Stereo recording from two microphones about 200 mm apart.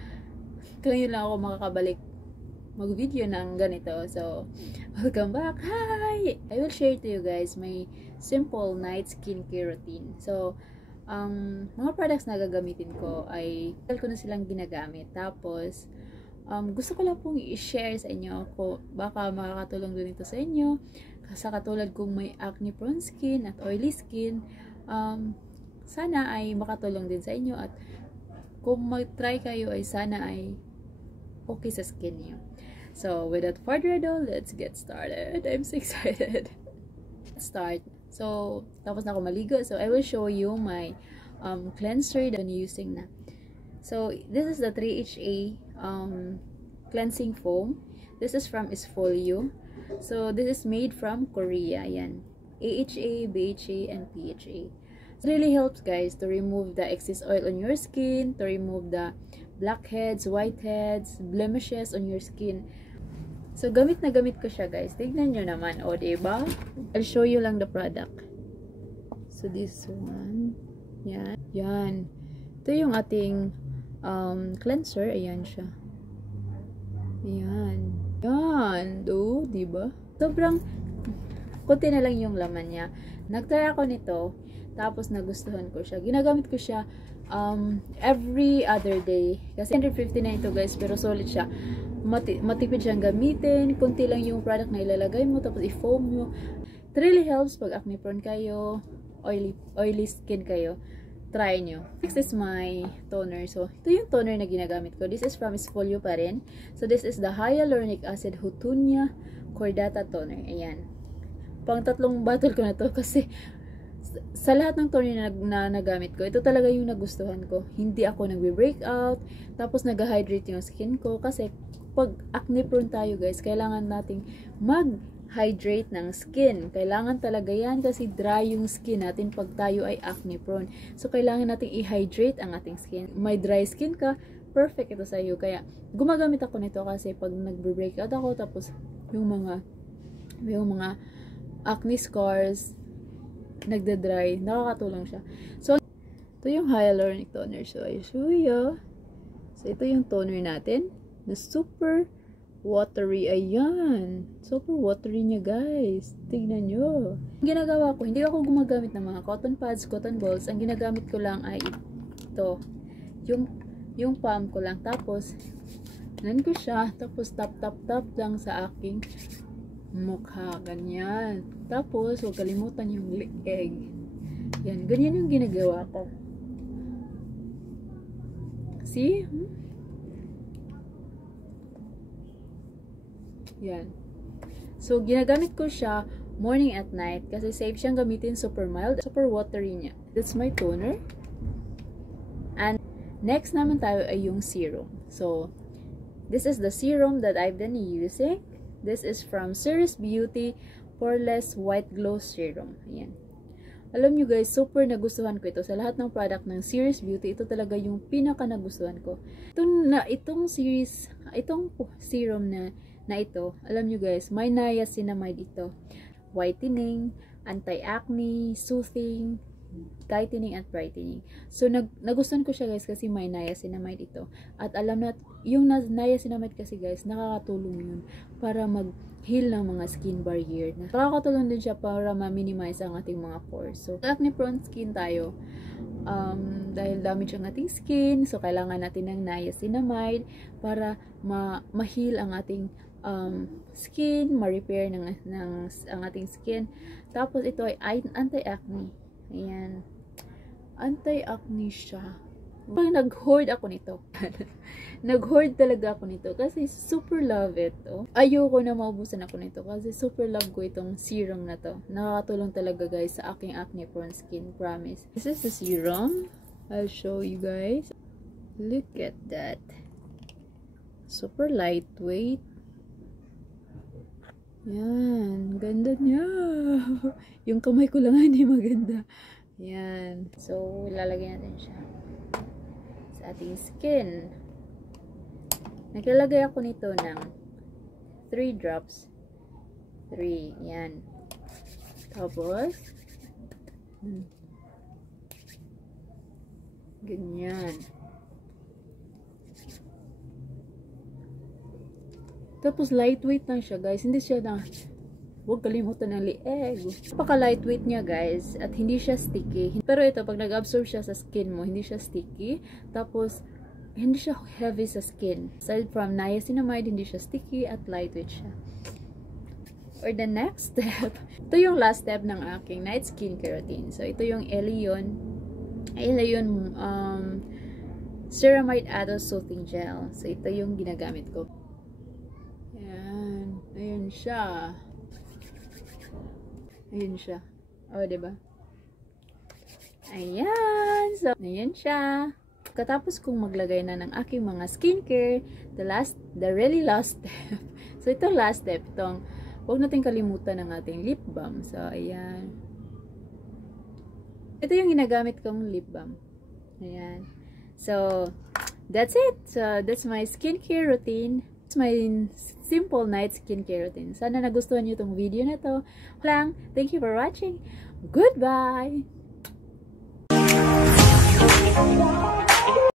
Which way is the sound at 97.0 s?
Centre (ahead or behind).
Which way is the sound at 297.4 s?
5° right (ahead or behind).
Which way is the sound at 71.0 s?
10° left (ahead or behind).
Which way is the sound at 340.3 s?
10° right (ahead or behind).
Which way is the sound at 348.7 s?
5° right (ahead or behind).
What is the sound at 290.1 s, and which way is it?
Speech, 5° right (ahead or behind).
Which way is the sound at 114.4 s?
Centre (ahead or behind).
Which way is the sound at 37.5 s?
Centre (ahead or behind).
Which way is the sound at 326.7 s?
5° right (ahead or behind).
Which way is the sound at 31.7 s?
Centre (ahead or behind).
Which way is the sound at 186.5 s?
Centre (ahead or behind).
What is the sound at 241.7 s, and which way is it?
A woman's voice, 10° right (ahead or behind).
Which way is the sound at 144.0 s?
5° right (ahead or behind).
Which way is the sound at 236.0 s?
5° right (ahead or behind).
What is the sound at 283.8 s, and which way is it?
A woman's voice, 5° right (ahead or behind).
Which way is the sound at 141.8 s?
5° right (ahead or behind).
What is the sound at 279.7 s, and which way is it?
Speech, 5° right (ahead or behind).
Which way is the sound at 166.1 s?
Centre (ahead or behind).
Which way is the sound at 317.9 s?
5° right (ahead or behind).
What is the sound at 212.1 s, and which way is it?
A woman's voice, 5° right (ahead or behind).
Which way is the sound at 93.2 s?
5° right (ahead or behind).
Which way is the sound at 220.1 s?
10° right (ahead or behind).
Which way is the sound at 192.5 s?
10° right (ahead or behind).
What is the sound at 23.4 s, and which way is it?
Speech, centre (ahead or behind).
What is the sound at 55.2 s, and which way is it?
A woman's voice, centre (ahead or behind).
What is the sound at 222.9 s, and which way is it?
A woman's voice, 10° left (ahead or behind).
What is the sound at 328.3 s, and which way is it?
A woman's voice, 5° right (ahead or behind).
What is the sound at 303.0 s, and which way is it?
Speech, 60° left (ahead or behind).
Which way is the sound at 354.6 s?
5° right (ahead or behind).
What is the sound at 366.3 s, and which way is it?
A woman's voice, 10° right (ahead or behind).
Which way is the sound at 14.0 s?
5° right (ahead or behind).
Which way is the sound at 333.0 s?
60° right (ahead or behind).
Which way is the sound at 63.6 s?
Centre (ahead or behind).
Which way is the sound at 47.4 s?
5° left (ahead or behind).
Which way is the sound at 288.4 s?
5° right (ahead or behind).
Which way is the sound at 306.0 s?
5° right (ahead or behind).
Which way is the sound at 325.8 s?
5° right (ahead or behind).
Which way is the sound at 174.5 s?
Centre (ahead or behind).